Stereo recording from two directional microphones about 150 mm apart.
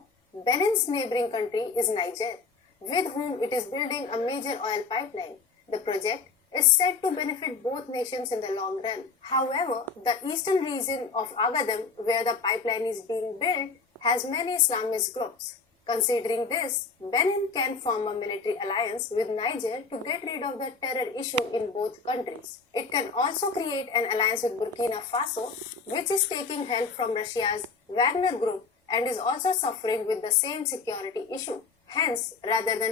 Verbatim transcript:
Benin's neighboring country is Niger, with whom it is building a major oil pipeline. The project is said to benefit both nations in the long run. However, the eastern region of Agadem, where the pipeline is being built, has many Islamist groups. Considering this, Benin can form a military alliance with Niger to get rid of the terror issue in both countries. It can also create an alliance with Burkina Faso, which is taking help from Russia's Wagner group and is also suffering with the same security issue. Hence, rather than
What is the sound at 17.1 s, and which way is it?
A woman's voice, 30° left (ahead or behind).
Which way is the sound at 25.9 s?
30° left (ahead or behind).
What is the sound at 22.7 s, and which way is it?
A woman's voice, 30° left (ahead or behind).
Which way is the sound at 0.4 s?
30° left (ahead or behind).